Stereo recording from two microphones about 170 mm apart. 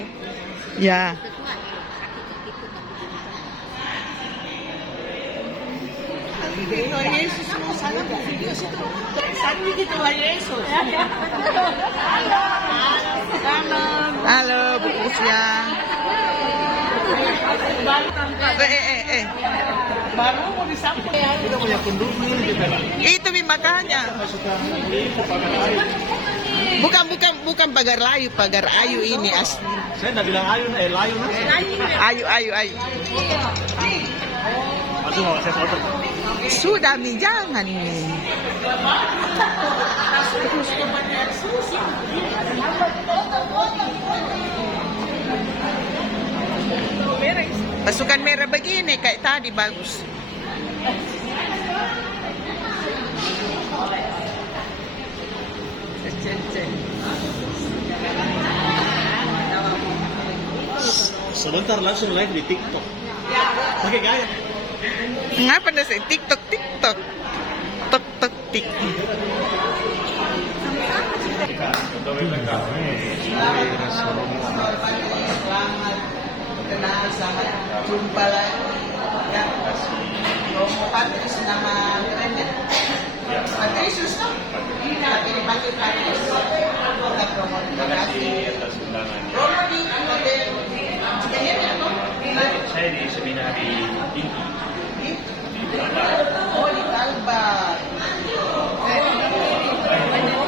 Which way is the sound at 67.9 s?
Centre (ahead or behind).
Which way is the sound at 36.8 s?
20° right (ahead or behind).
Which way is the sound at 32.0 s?
10° right (ahead or behind).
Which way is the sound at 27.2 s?
35° left (ahead or behind).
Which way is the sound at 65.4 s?
Centre (ahead or behind).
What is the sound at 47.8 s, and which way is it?
A woman's voice, 5° right (ahead or behind).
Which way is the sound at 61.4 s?
65° right (ahead or behind).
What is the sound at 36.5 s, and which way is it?
A woman's voice, 40° right (ahead or behind).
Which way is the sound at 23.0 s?
5° left (ahead or behind).